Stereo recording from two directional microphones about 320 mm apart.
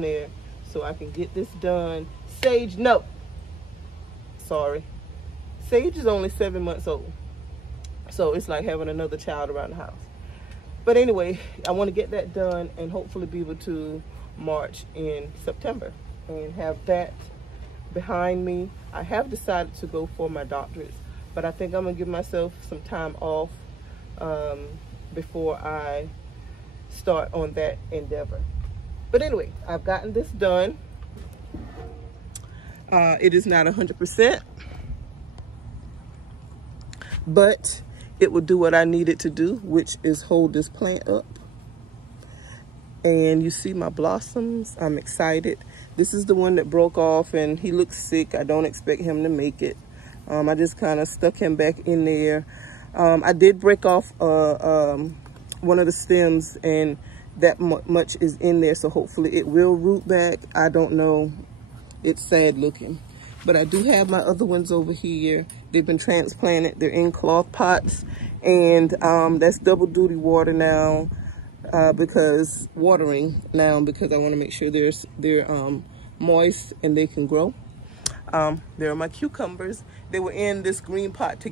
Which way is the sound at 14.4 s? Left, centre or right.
Centre.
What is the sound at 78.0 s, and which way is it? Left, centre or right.
Speech, centre.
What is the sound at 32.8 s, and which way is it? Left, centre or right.
Speech, right.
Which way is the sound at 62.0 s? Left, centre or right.
Centre.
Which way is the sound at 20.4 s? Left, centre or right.
Centre.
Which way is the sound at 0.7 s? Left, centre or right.
Centre.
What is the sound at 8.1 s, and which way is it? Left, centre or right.
Speech, centre.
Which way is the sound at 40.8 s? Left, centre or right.
Centre.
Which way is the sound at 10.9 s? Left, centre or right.
Centre.